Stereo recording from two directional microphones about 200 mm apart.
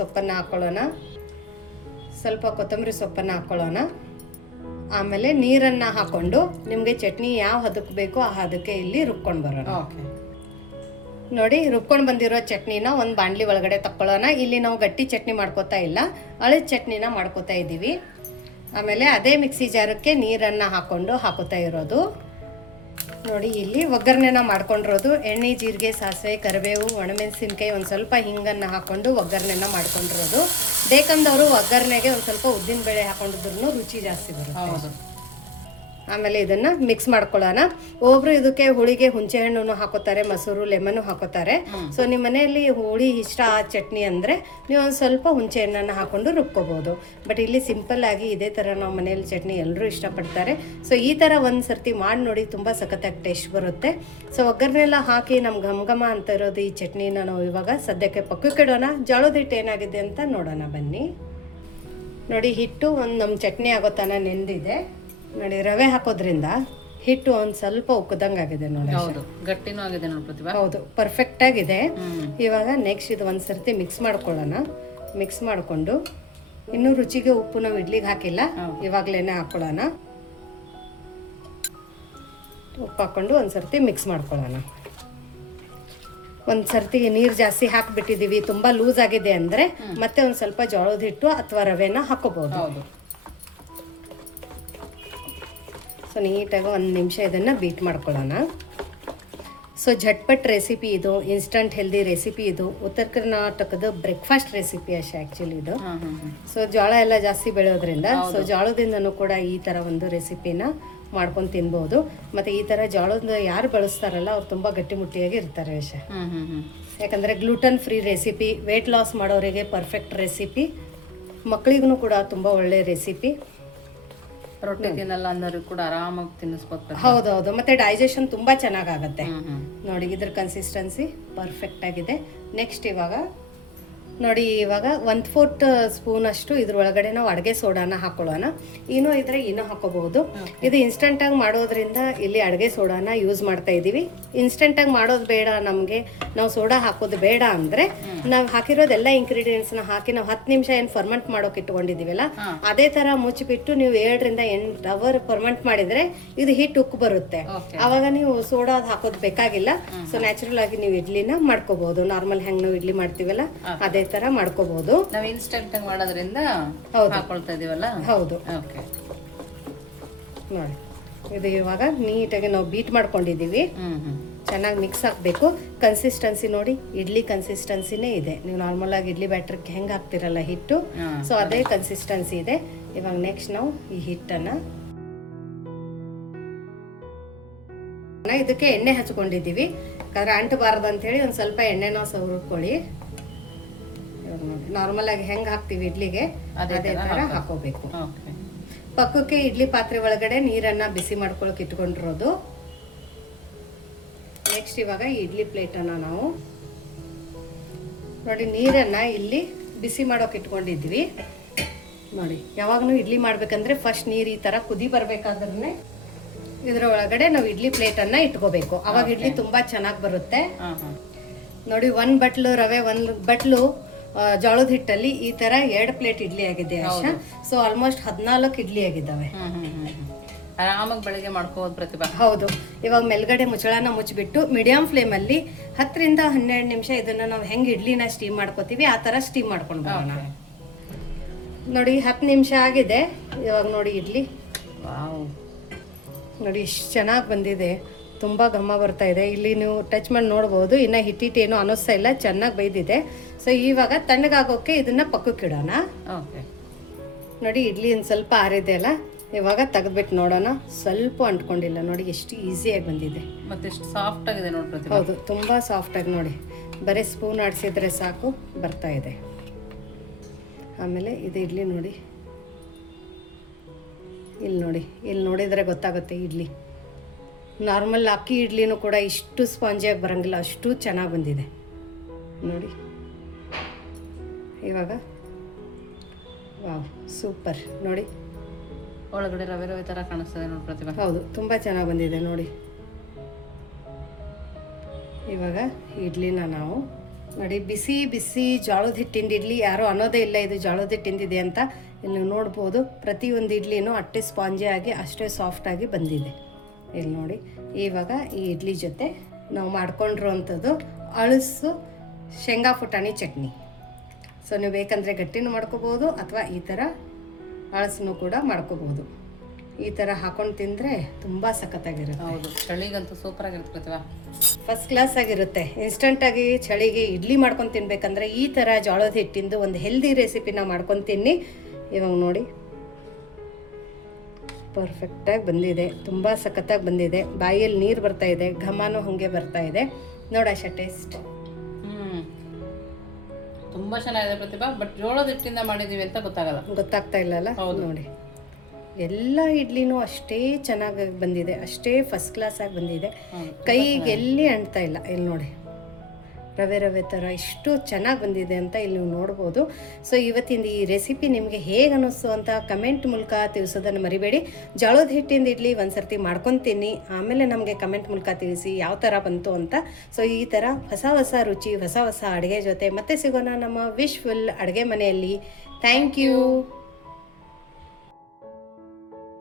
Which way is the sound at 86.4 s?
40° left (ahead or behind).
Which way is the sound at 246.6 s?
40° left (ahead or behind).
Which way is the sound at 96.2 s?
40° left (ahead or behind).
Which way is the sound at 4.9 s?
40° left (ahead or behind).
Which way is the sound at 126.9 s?
40° left (ahead or behind).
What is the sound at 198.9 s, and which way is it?
A woman's voice, 45° left (ahead or behind).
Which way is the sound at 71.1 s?
45° left (ahead or behind).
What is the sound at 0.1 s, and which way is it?
A woman's voice, 45° left (ahead or behind).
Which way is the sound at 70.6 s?
40° left (ahead or behind).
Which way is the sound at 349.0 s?
45° left (ahead or behind).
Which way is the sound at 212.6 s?
40° left (ahead or behind).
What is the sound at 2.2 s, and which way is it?
A woman's voice, 45° left (ahead or behind).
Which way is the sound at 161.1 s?
40° left (ahead or behind).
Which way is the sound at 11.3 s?
40° left (ahead or behind).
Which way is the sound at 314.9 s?
45° left (ahead or behind).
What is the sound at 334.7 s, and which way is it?
A woman's voice, 40° left (ahead or behind).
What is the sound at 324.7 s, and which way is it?
A woman's voice, 45° left (ahead or behind).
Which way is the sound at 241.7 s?
40° left (ahead or behind).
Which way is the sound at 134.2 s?
40° left (ahead or behind).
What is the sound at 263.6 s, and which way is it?
Speech, 10° left (ahead or behind).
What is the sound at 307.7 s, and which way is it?
A woman's voice, 45° left (ahead or behind).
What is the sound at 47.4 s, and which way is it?
A woman's voice, 40° left (ahead or behind).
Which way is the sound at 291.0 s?
45° left (ahead or behind).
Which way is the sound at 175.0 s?
45° left (ahead or behind).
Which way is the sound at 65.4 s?
40° left (ahead or behind).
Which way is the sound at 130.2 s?
45° left (ahead or behind).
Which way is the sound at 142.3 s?
40° left (ahead or behind).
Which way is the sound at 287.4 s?
45° left (ahead or behind).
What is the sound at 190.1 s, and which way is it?
A woman's voice, 45° left (ahead or behind).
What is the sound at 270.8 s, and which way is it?
Speech, 40° left (ahead or behind).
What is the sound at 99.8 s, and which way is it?
A woman's voice, 45° left (ahead or behind).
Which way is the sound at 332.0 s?
40° left (ahead or behind).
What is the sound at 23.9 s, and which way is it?
A woman's voice, 40° left (ahead or behind).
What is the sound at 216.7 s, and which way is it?
A woman's voice, 45° left (ahead or behind).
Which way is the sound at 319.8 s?
50° left (ahead or behind).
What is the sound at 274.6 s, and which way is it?
Speech, 45° left (ahead or behind).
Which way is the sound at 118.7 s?
40° left (ahead or behind).